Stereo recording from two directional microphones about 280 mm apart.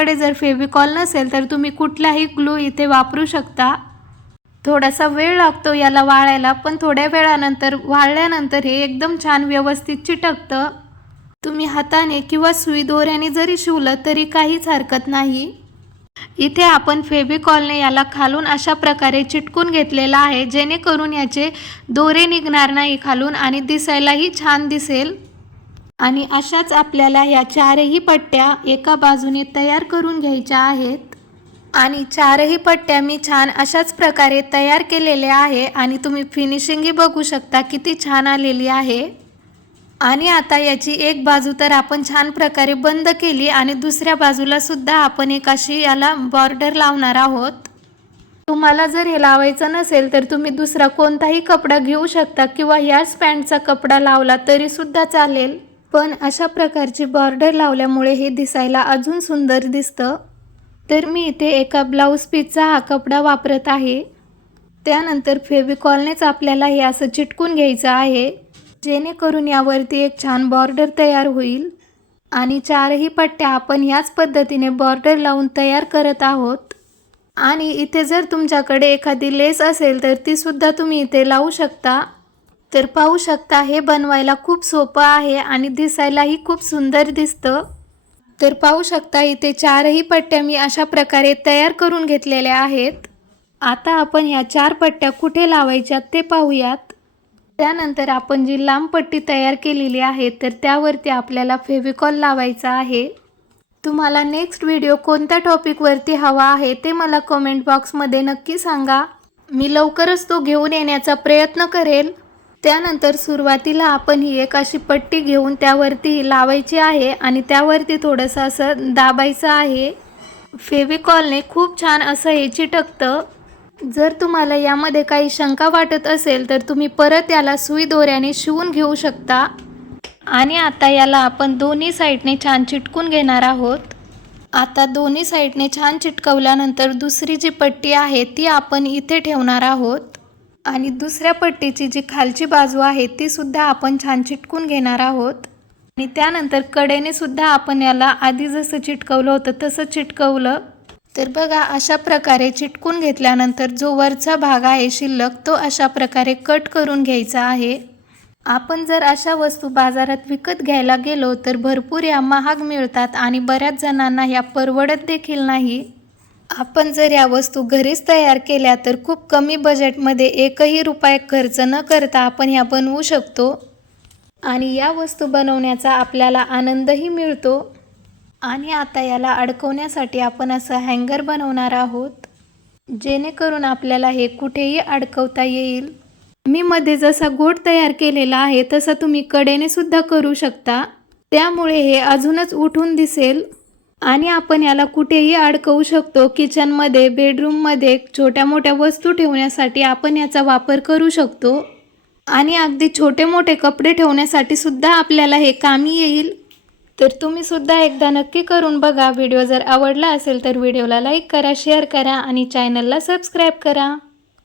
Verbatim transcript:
कडे जर फेविकॉल नसेल तर तुम्ही कुठलाही ग्लू इथे वापरू शकता। थोडासा वेळ लागतो याला वाळायला, पण थोड्या वेळानंतर वाळल्यानंतर हे एकदम छान व्यवस्थित चिटकतं। तुम्ही हाताने किंवा सुई दोऱ्याने जरी शिवलं तरी काहीच हरकत नाही। इथे आपण फेविकॉलने याला खालून अशा प्रकारे चिटकून घेतलेला आहे, जेणेकरून याचे दोरे निघणार नाही खालून आणि दिसायलाही छान दिसेल। आणि अशाच आपल्याला या चारही पट्ट्या एका बाजूने तयार करून घ्यायच्या आहेत। आणि चारही पट्ट्या मी छान अशाच प्रकारे तयार केलेल्या आहे आणि तुम्ही फिनिशिंगही बघू शकता किती छान आलेली आहे। आणि आता याची एक बाजू तर आपण छान प्रकारे बंद केली आणि दुसऱ्या बाजूला सुद्धा आपण एक अशी याला बॉर्डर लावणार आहोत। तुम्हाला जर हे लावायचं नसेल तर तुम्ही दुसरा कोणताही कपडा घेऊ शकता किंवा याच पॅन्टचा कपडा लावला तरी सुद्धा चालेल, पण अशा प्रकारची बॉर्डर लावल्यामुळे हे दिसायला अजून सुंदर दिसतं। तर मी इथे एका ब्लाऊज पीसचा हा कपडा वापरत आहे। त्यानंतर फेविकॉलनेच आपल्याला हे असं चिटकून घ्यायचं आहे, जेणेकरून यावरती एक छान बॉर्डर तयार होईल। आणि चारही पट्ट्या आपण याच पद्धतीने बॉर्डर लावून तयार करत आहोत। आणि इथे जर तुमच्याकडे एखादी लेस असेल तर ती सुद्धा तुम्ही इथे लावू शकता। तर पाहू शकता हे बनवायला खूप सोपं आहे आणि दिसायलाही खूप सुंदर दिसतं। तर पाहू शकता इथे चारही पट्ट्या मी अशा प्रकारे तयार करून घेतलेल्या आहेत। आता आपण ह्या चार पट्ट्या कुठे लावायच्या ते पाहूयात। त्यानंतर आपण जी लांब पट्टी तयार केलेली आहे तर त्यावरती आपल्याला फेविकॉल लावायचा आहे। तुम्हाला नेक्स्ट व्हिडिओ कोणत्या टॉपिकवरती हवा आहे ते मला कमेंट बॉक्समध्ये नक्की सांगा, मी लवकरच तो घेऊन येण्याचा प्रयत्न करेल। त्यानंतर सुरुवातीला आपण ही एक अशी पट्टी घेऊन त्यावरती लावायची आहे आणि त्यावरती थोडंसं असं दाबायचं आहे। फेविकॉलने खूप छान असं हे चिटकतं। जर तुम्हाला यामध्ये काही शंका वाटत असेल तर तुम्ही परत याला सुई दोऱ्याने शिवून घेऊ शकता। आणि आता याला आपण दोन्ही साईडने छान चिटकून घेणार आहोत। आता दोन्ही साईडने छान चिटकवल्यानंतर दुसरी जी पट्टी आहे ती आपण इथे ठेवणार आहोत आणि दुसऱ्या पट्टीची जी खालची बाजू आहे ती सुद्धा आपण छान चिटकून घेणार आहोत। आणि त्यानंतर कडेने सुद्धा आपण याला आधी जसं चिटकवलं होतं तसं चिटकवलं। तर बघा अशा प्रकारे चिटकून घेतल्यानंतर जो वरचा भाग आहे शिल्लक तो अशा प्रकारे कट करून घ्यायचा आहे। आपण जर अशा वस्तू बाजारात विकत घ्यायला गेलो तर भरपूर या महाग मिळतात आणि बऱ्याच जणांना या परवडत देखील नाही। आपण जर या वस्तू घरीच तयार केल्या तर खूप कमी बजेटमध्ये एकही रुपया खर्च न करता आपण या बनवू शकतो आणि या वस्तू बनवण्याचा आपल्याला आनंदही मिळतो। आणि आता याला अडकवण्यासाठी आपण असं हँगर बनवणार आहोत, जेणेकरून आपल्याला हे कुठेही अडकवता येईल। मी मध्ये जसा गोट तयार केलेला आहे तसा तुम्ही कडेने सुद्धा करू शकता, त्यामुळे हे अजूनच उठून दिसेल। आणि आपण याला कुठेही अडकवू शकतो, किचनमध्ये, बेडरूममध्ये, छोट्या मोठ्या वस्तू ठेवण्यासाठी आपण याचा वापर करू शकतो आणि अगदी छोटे मोठे कपडे ठेवण्यासाठी सुद्धा आपल्याला हे कामी येईल। तर तुम्ही सुद्धा एकदा नक्की करून बघा। व्हिडिओ जर आवडला असेल तर व्हिडिओला लाईक करा, शेअर करा आणि चॅनलला सबस्क्राईब करा।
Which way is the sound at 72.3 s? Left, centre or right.
Centre.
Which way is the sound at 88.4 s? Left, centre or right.
Centre.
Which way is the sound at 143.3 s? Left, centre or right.
Centre.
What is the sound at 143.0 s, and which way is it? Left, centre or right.
A woman's voice, centre.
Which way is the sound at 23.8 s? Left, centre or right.
Centre.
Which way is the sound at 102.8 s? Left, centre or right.
Centre.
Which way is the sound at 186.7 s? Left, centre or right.
Centre.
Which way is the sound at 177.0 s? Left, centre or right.
Left.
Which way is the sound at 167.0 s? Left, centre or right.
Centre.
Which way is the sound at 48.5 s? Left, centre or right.
Centre.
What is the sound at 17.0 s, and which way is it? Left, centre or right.
A woman's voice, centre.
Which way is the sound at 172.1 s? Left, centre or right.
Centre.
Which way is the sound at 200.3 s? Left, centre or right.
Centre.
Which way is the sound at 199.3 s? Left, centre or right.
Right.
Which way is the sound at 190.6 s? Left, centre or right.
Centre.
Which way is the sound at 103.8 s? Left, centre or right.
Centre.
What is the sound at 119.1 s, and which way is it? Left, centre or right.
A woman's voice, centre.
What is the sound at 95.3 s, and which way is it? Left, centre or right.
A woman's voice, centre.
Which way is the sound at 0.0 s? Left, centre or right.
Centre.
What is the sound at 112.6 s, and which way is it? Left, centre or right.
A woman's voice, centre.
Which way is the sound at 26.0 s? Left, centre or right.
Centre.